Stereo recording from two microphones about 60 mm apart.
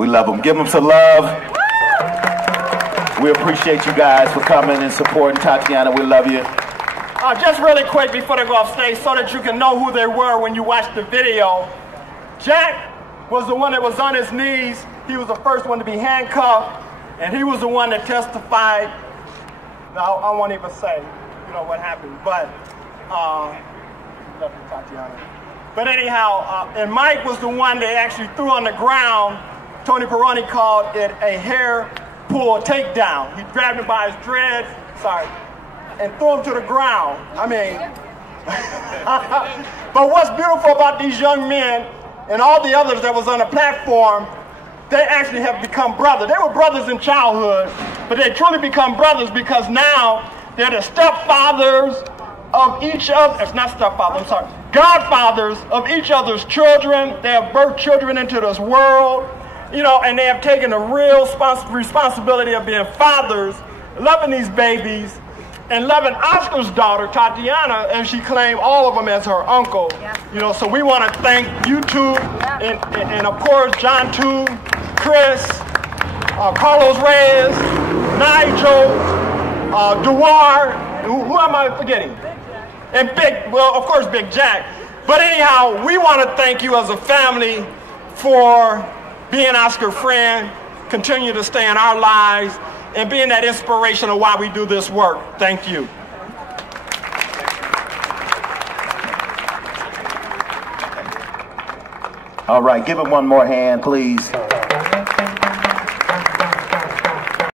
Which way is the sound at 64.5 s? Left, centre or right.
Right.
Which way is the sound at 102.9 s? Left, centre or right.
Centre.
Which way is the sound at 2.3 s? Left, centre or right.
Right.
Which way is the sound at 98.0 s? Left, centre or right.
Centre.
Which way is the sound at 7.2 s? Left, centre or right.
Right.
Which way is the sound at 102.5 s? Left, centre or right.
Centre.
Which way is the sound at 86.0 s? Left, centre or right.
Right.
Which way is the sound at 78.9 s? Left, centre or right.
Right.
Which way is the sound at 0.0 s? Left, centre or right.
Right.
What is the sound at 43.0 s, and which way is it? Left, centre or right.
A man's voice, right.